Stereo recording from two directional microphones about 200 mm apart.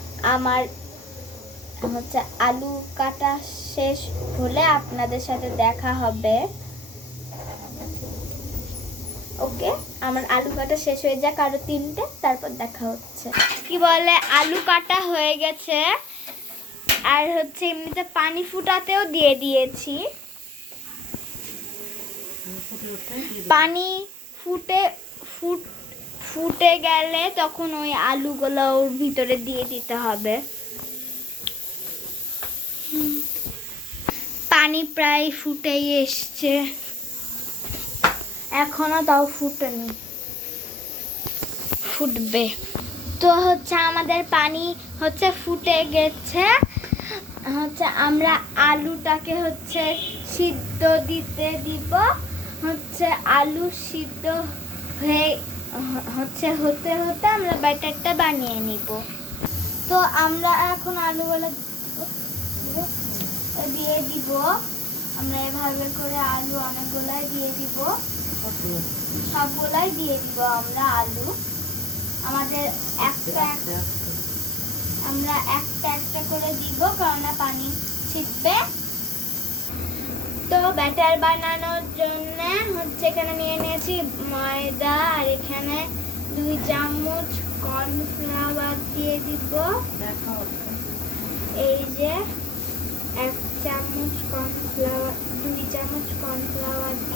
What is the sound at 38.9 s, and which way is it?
Speech, 5° right (ahead or behind).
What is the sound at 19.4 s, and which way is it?
A child's voice, 10° right (ahead or behind).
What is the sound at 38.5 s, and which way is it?
Speech, 5° right (ahead or behind).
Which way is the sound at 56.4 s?
10° right (ahead or behind).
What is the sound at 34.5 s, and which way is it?
Child singing, 5° right (ahead or behind).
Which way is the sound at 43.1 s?
15° right (ahead or behind).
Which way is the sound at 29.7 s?
5° right (ahead or behind).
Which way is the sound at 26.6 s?
10° right (ahead or behind).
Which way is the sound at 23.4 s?
15° right (ahead or behind).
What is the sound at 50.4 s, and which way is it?
Child singing, 10° right (ahead or behind).